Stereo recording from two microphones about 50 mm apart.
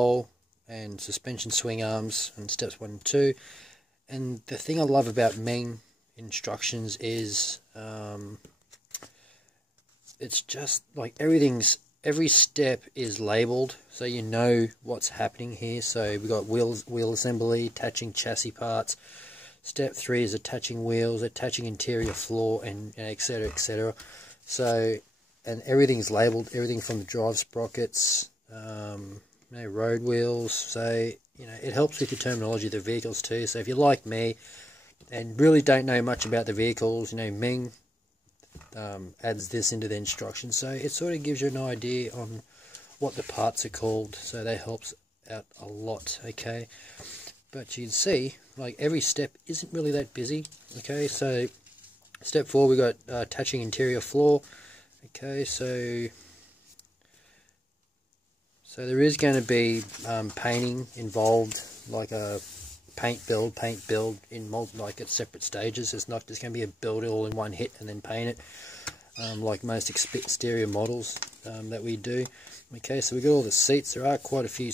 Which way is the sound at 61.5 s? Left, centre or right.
Left.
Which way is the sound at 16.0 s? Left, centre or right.
Left.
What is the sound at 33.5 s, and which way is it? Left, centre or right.
Speech, left.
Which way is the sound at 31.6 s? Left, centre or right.
Left.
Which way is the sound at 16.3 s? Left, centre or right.
Left.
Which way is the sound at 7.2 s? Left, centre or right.
Centre.